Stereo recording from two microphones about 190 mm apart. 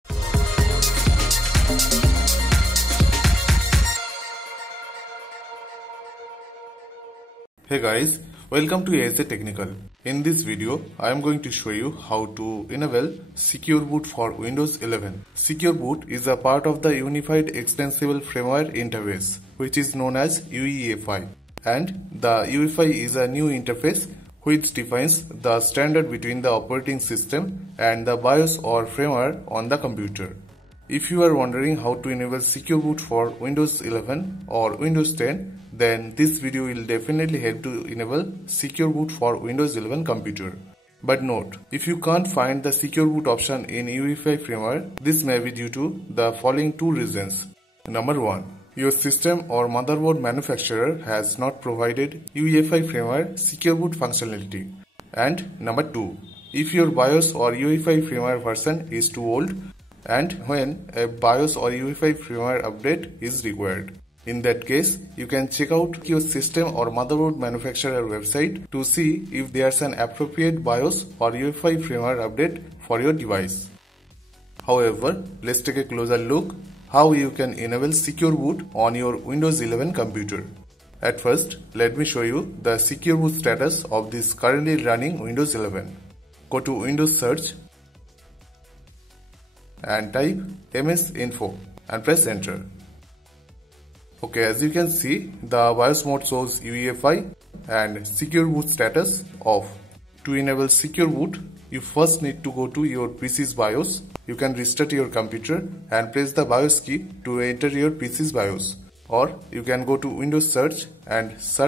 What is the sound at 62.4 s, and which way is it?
Speech, 10° left (ahead or behind).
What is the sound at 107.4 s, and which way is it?
Speech, 5° right (ahead or behind).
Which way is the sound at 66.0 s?
10° left (ahead or behind).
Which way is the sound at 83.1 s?
10° left (ahead or behind).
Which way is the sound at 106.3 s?
15° left (ahead or behind).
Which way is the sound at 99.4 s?
15° left (ahead or behind).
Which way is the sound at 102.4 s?
10° left (ahead or behind).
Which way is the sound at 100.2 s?
10° right (ahead or behind).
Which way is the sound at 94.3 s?
10° right (ahead or behind).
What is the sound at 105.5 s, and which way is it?
Speech, 5° left (ahead or behind).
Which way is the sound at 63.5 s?
10° left (ahead or behind).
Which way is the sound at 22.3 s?
10° right (ahead or behind).